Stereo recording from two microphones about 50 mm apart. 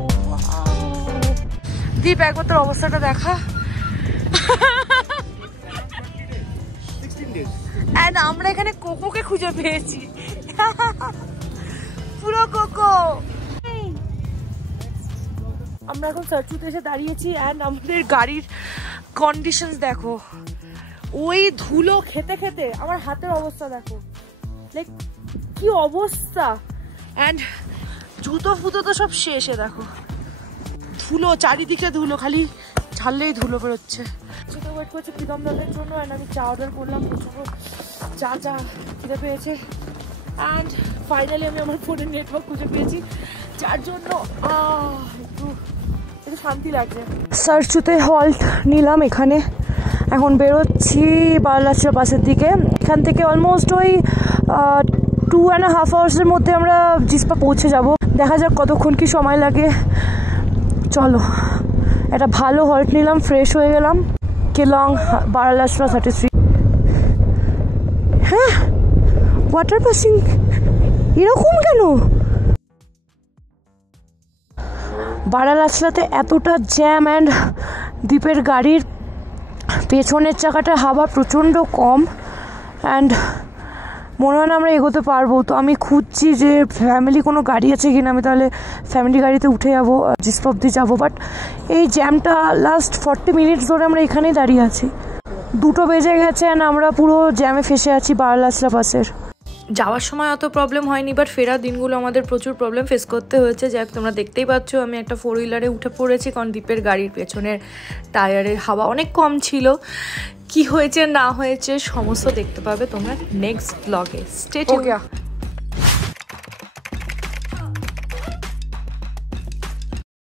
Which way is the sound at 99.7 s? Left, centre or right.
Centre.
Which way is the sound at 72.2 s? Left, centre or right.
Right.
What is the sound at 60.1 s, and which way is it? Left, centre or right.
Speech, right.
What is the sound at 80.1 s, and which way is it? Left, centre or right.
A woman's voice, right.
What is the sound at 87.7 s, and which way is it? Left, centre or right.
A woman's voice, right.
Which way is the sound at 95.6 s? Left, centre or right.
Right.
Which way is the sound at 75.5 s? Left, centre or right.
Right.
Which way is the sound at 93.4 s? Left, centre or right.
Right.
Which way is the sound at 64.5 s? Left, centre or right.
Right.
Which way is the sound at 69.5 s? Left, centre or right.
Right.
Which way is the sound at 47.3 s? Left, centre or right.
Right.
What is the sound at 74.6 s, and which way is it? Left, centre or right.
Music, right.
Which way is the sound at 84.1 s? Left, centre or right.
Right.